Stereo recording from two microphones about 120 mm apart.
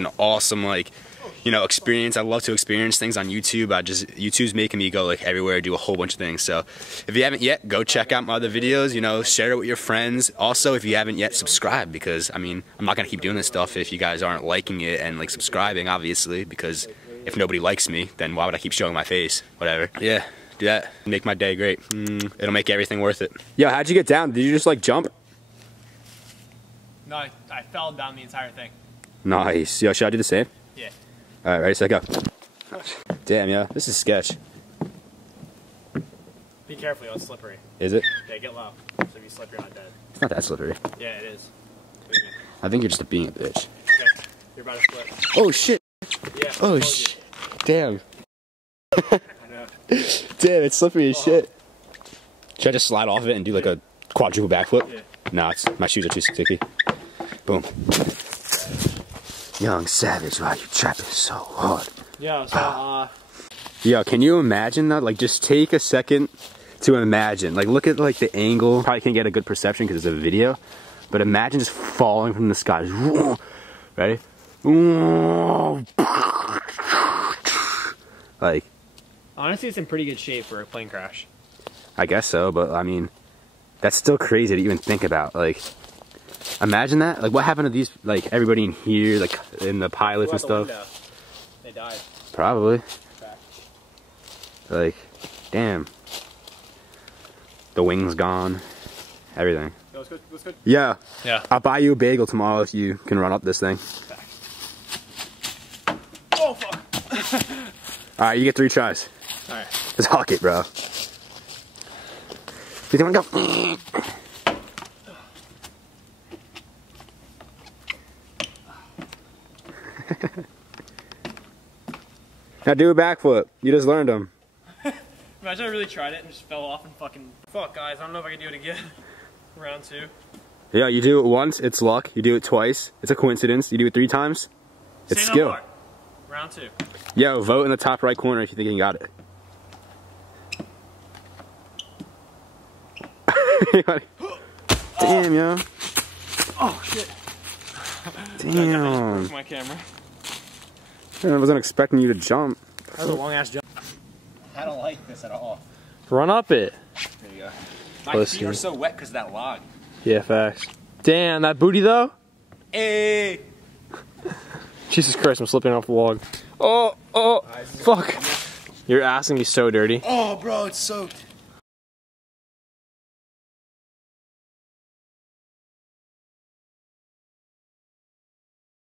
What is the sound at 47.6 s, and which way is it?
Speech, 45° right (ahead or behind).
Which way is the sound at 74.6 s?
15° right (ahead or behind).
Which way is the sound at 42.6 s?
40° right (ahead or behind).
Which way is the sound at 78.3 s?
25° right (ahead or behind).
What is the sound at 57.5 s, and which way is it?
Speech, 40° right (ahead or behind).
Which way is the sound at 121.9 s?
Centre (ahead or behind).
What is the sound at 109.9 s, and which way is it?
Speech, 10° right (ahead or behind).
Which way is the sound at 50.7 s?
25° right (ahead or behind).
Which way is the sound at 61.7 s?
40° right (ahead or behind).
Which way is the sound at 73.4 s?
15° right (ahead or behind).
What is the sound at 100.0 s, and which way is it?
Speech, 30° left (ahead or behind).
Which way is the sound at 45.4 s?
50° right (ahead or behind).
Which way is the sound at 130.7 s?
35° right (ahead or behind).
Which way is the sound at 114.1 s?
5° left (ahead or behind).